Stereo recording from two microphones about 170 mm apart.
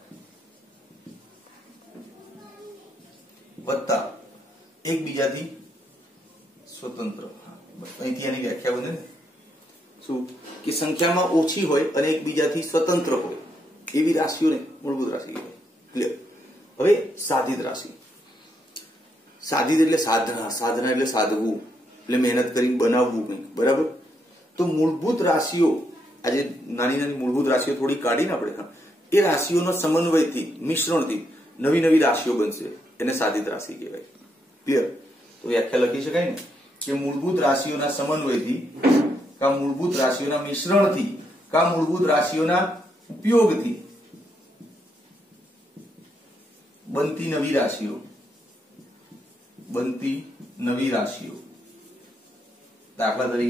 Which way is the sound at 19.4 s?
20° left (ahead or behind).